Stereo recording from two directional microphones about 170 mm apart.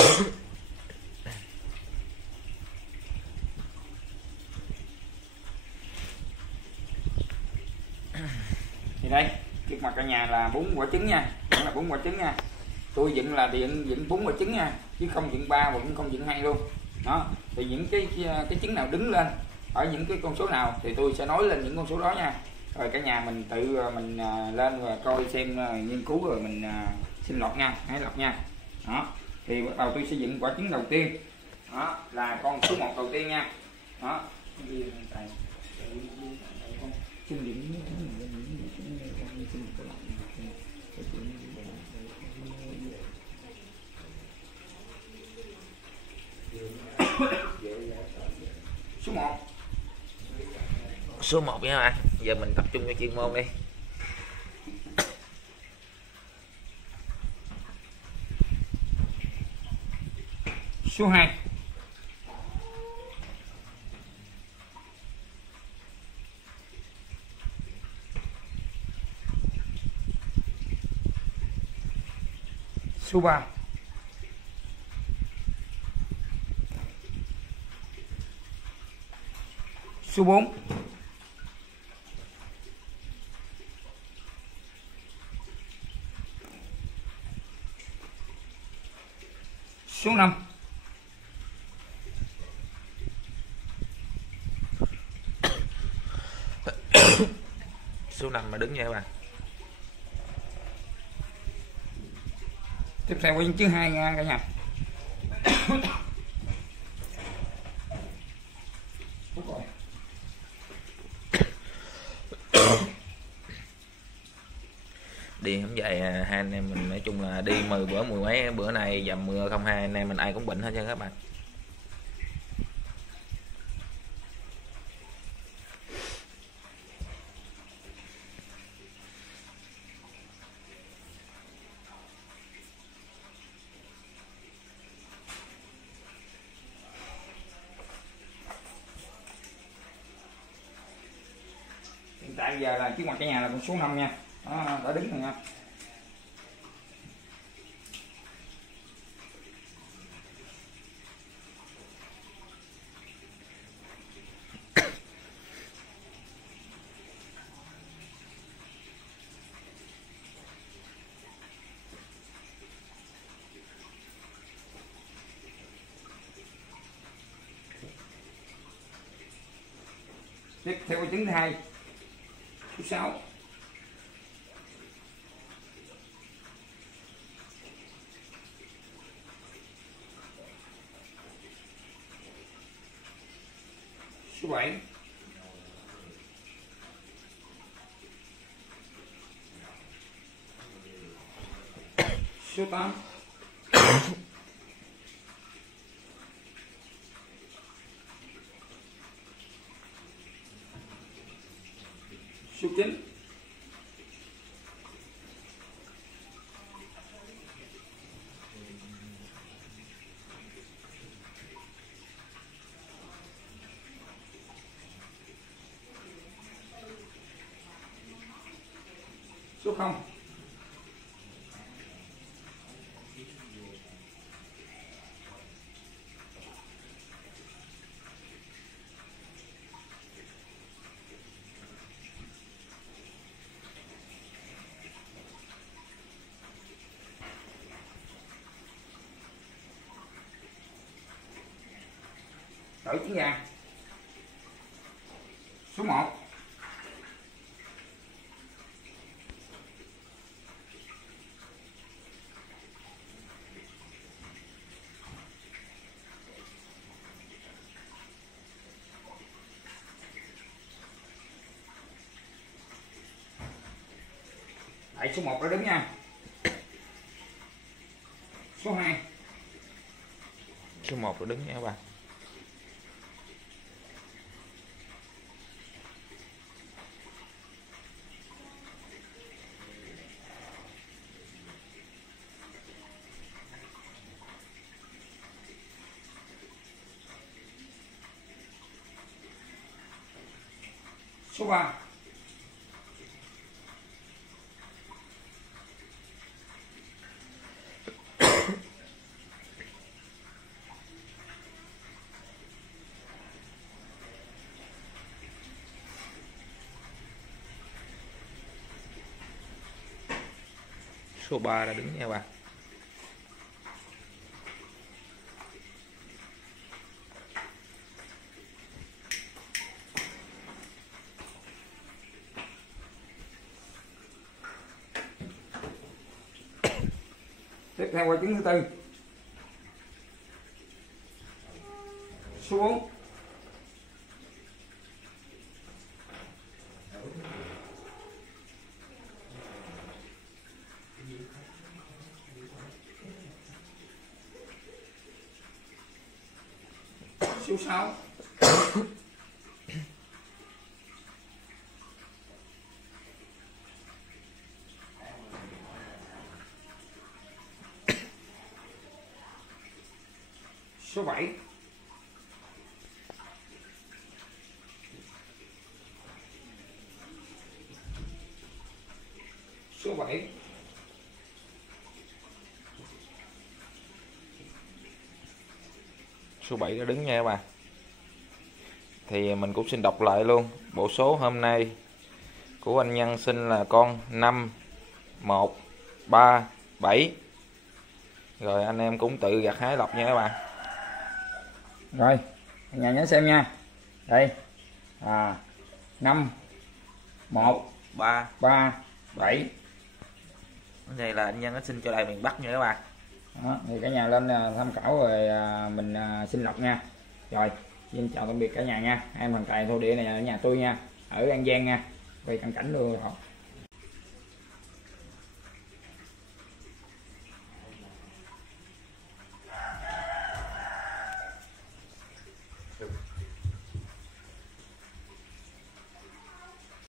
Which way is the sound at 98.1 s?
10° right (ahead or behind).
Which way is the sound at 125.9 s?
Centre (ahead or behind).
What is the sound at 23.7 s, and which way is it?
Speech, 15° right (ahead or behind).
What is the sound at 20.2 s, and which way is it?
Speech, 25° right (ahead or behind).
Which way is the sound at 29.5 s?
20° right (ahead or behind).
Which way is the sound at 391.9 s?
40° left (ahead or behind).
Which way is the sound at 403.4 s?
55° left (ahead or behind).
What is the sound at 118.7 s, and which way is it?
A man's voice, 20° right (ahead or behind).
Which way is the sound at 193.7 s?
Centre (ahead or behind).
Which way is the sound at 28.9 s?
10° right (ahead or behind).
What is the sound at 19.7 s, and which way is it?
Speech, 10° right (ahead or behind).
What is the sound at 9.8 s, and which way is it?
Speech, 20° right (ahead or behind).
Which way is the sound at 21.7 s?
15° right (ahead or behind).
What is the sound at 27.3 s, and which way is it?
Speech, 25° right (ahead or behind).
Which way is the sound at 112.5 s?
40° right (ahead or behind).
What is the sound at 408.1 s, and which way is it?
Speech, 45° left (ahead or behind).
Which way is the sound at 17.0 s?
25° right (ahead or behind).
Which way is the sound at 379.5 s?
5° right (ahead or behind).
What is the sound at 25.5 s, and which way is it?
Speech, 10° right (ahead or behind).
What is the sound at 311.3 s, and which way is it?
Speech, 5° right (ahead or behind).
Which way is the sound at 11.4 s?
5° right (ahead or behind).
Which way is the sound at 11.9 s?
20° right (ahead or behind).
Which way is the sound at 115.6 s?
5° right (ahead or behind).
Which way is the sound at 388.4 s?
5° right (ahead or behind).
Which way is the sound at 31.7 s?
5° right (ahead or behind).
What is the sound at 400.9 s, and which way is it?
Speech, 10° right (ahead or behind).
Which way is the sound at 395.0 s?
40° left (ahead or behind).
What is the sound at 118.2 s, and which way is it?
Speech, 5° right (ahead or behind).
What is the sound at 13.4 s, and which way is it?
Speech, 30° right (ahead or behind).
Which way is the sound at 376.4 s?
10° right (ahead or behind).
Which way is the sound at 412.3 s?
55° left (ahead or behind).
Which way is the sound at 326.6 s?
Centre (ahead or behind).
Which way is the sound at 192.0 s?
5° right (ahead or behind).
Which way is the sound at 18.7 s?
30° right (ahead or behind).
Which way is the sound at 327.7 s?
10° left (ahead or behind).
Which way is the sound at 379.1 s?
5° right (ahead or behind).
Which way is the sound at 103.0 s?
25° right (ahead or behind).